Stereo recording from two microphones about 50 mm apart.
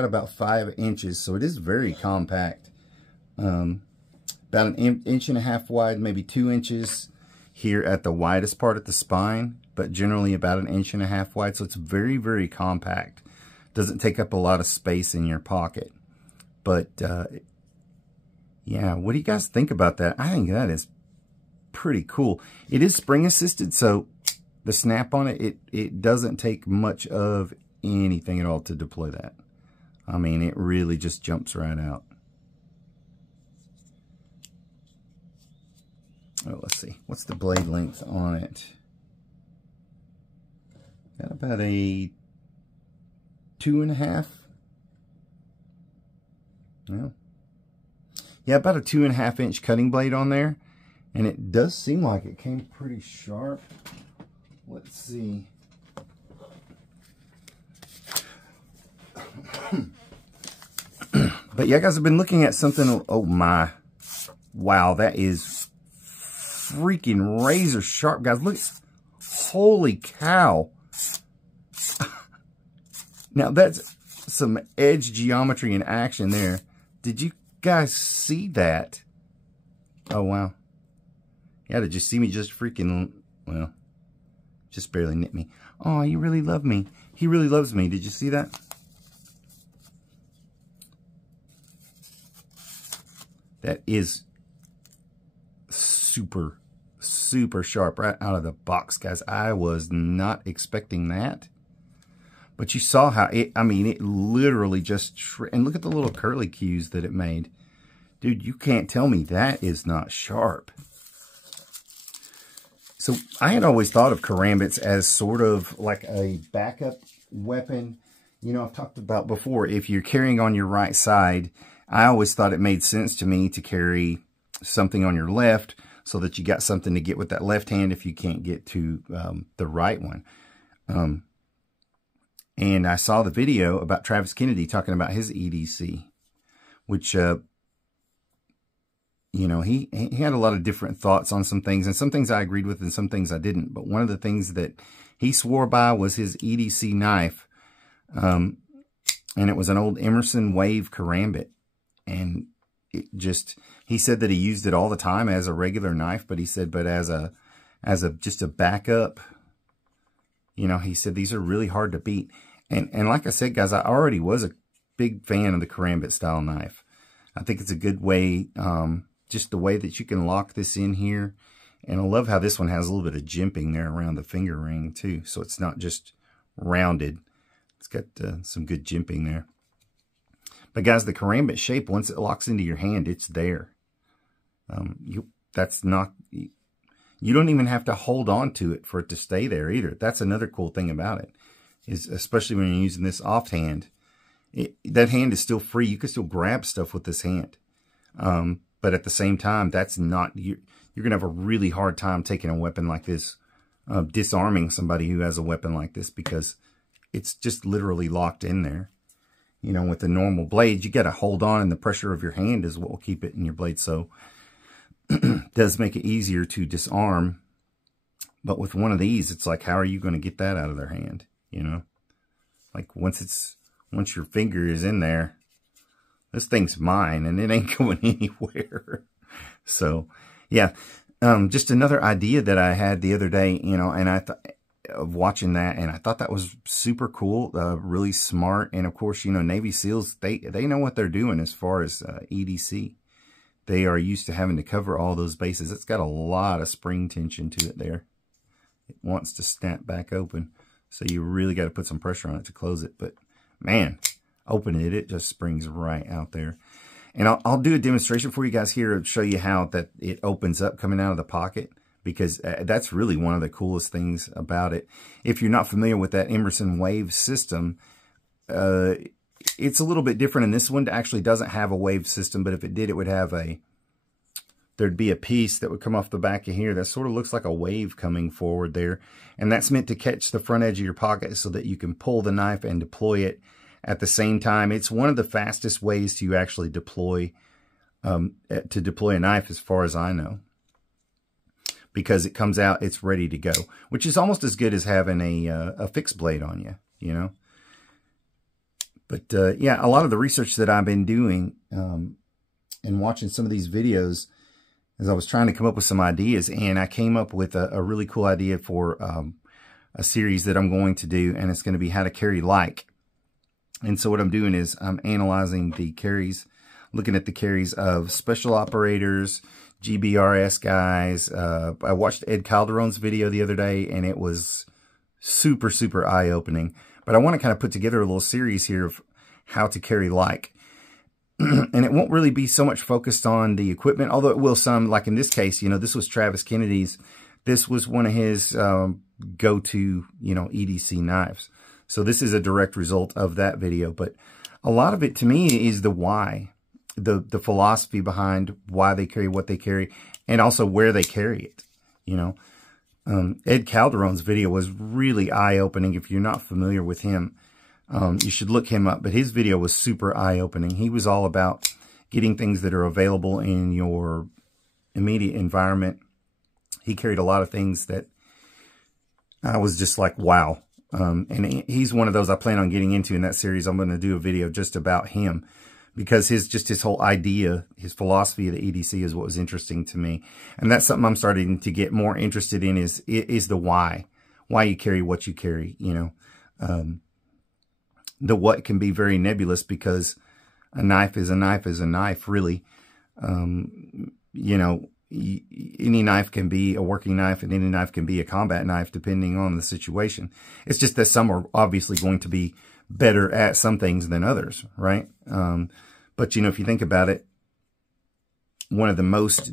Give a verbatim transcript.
about five inches, so it is very compact. Um, about an in inch and a half wide, maybe two inches here at the widest part at the spine, but generally about an inch and a half wide, so it's very, very compact. Doesn't take up a lot of space in your pocket. But, uh, yeah, what do you guys think about that? I think that is pretty cool. It is spring assisted, so the snap on it, it, it doesn't take much of anything at all to deploy that. I mean, it really just jumps right out. Oh, let's see. What's the blade length on it? Got about a two and a half. Well, yeah, about a two and a half inch cutting blade on there. And it does seem like it came pretty sharp. Let's see. But yeah, guys, I've been looking at something. Oh my. Wow, that is freaking razor sharp, guys. Look. Holy cow. Now that's some edge geometry in action there. Did you guys see that? Oh, wow. Yeah, did you see me just freaking, well, just barely nip me. Oh, you really love me. He really loves me. Did you see that? That is super, super sharp right out of the box, guys. I was not expecting that. But you saw how it, I mean, it literally just, and look at the little curly cues that it made. Dude, you can't tell me that is not sharp. So I had always thought of karambits as sort of like a backup weapon. You know, I've talked about before, if you're carrying on your right side, I always thought it made sense to me to carry something on your left so that you got something to get with that left hand if you can't get to um, the right one. Um, and I saw the video about Travis Kennedy talking about his E D C, which, uh, you know, he, he had a lot of different thoughts on some things, and some things I agreed with and some things I didn't. But one of the things that he swore by was his E D C knife. Um, and it was an old Emerson Wave karambit. And it just, he said that he used it all the time as a regular knife, but he said, but as a, as a, just a backup, you know, he said, these are really hard to beat. And, and like I said, guys, I already was a big fan of the karambit style knife. I think it's a good way, um, just the way that you can lock this in here. And I love how this one has a little bit of jimping there around the finger ring too. So it's not just rounded. It's got uh, some good jimping there. But guys, the karambit shape, once it locks into your hand, it's there. Um, you, that's not, you don't even have to hold on to it for it to stay there either. That's another cool thing about it, is especially when you're using this offhand, it, that hand is still free. You can still grab stuff with this hand. Um, but at the same time, that's not, you're, you're going to have a really hard time taking a weapon like this, uh, disarming somebody who has a weapon like this, because it's just literally locked in there. You know, with the normal blades, you got to hold on, and the pressure of your hand is what will keep it in your blade. So does make it easier to disarm. But with one of these, it's like, how are you going to get that out of their hand? You know, like once it's, once your finger is in there, this thing's mine and it ain't going anywhere. So yeah, um, just another idea that I had the other day, you know, and I thought of watching that, and I thought that was super cool, uh, really smart. And of course, you know, Navy SEALs, they, they know what they're doing as far as uh, E D C. They are used to having to cover all those bases. It's got a lot of spring tension to it there. It wants to snap back open. So you really got to put some pressure on it to close it. But man, open it, it just springs right out there. And I'll, I'll do a demonstration for you guys here to show you how that it opens up coming out of the pocket, because that's really one of the coolest things about it. If you're not familiar with that Emerson Wave system, uh, it's a little bit different. And this one actually doesn't have a wave system, but if it did, it would have a, there'd be a piece that would come off the back of here that sort of looks like a wave coming forward there. And that's meant to catch the front edge of your pocket so that you can pull the knife and deploy it at the same time. It's one of the fastest ways to actually deploy, um, to deploy a knife as far as I know. Because it comes out, it's ready to go. Which is almost as good as having a, uh, a fixed blade on you, you know. But uh, yeah, a lot of the research that I've been doing um, and watching some of these videos, as I was trying to come up with some ideas, and I came up with a, a really cool idea for um, a series that I'm going to do, and it's going to be how to carry like. And so what I'm doing is I'm analyzing the carries, looking at the carries of special operators, G B R S guys. Uh, I watched Ed Calderon's video the other day, and it was super, super eye-opening. But I want to kind of put together a little series here of how to carry like. And it won't really be so much focused on the equipment, although it will some. Like in this case, you know, this was Travis Kennedy's. This was one of his um, go-to, you know, E D C knives. So this is a direct result of that video. But a lot of it to me is the why, the, the philosophy behind why they carry what they carry, and also where they carry it, you know. Um, Ed Calderon's video was really eye-opening. If you're not familiar with him, um, you should look him up. But his video was super eye-opening. He was all about getting things that are available in your immediate environment. He carried a lot of things that I was just like, wow. Um, and he's one of those I plan on getting into in that series. I'm going to do a video just about him, because his just his whole idea, his philosophy of the E D C is what was interesting to me. And that's something I'm starting to get more interested in, is is the why. Why you carry what you carry, you know. Um, the what can be very nebulous, because a knife is a knife is a knife, really. Um, you know, any knife can be a working knife, and any knife can be a combat knife, depending on the situation. It's just that some are obviously going to be better at some things than others, right? Um, but, you know, if you think about it, one of the most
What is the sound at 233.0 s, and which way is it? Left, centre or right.
Speech, left.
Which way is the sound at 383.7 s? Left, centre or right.
Centre.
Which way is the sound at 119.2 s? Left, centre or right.
Left.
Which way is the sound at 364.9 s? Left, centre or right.
Left.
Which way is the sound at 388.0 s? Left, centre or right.
Left.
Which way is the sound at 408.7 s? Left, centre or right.
Left.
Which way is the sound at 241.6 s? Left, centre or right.
Left.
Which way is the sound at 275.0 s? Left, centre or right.
Centre.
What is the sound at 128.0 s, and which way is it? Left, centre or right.
Speech, left.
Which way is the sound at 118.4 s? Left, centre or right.
Left.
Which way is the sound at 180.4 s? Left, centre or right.
Left.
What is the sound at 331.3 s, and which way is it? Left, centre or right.
Speech, left.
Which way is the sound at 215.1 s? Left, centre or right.
Left.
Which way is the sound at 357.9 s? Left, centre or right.
Centre.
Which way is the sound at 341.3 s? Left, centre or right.
Left.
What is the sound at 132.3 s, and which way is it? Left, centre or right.
Speech, left.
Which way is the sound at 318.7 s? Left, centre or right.
Left.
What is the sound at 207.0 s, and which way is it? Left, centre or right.
Speech, centre.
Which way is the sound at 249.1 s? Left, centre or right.
Left.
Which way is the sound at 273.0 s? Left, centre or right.
Left.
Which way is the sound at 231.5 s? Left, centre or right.
Centre.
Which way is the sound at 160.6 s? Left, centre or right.
Left.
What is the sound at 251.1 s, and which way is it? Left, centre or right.
Speech, left.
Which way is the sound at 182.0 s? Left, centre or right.
Left.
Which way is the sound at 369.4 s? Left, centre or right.
Left.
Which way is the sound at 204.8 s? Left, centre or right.
Left.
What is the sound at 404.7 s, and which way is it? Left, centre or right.
Speech, left.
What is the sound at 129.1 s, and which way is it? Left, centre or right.
Speech, centre.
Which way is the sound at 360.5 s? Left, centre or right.
Left.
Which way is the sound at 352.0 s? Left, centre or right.
Left.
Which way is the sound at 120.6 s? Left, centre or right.
Left.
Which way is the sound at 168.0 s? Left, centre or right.
Left.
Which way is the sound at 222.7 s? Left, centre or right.
Left.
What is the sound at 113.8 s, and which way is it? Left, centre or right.
Speech, left.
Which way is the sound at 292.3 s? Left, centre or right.
Left.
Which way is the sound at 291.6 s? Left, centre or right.
Centre.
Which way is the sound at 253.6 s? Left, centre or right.
Left.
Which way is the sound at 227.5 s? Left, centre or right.
Left.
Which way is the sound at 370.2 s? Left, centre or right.
Left.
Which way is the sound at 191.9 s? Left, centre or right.
Centre.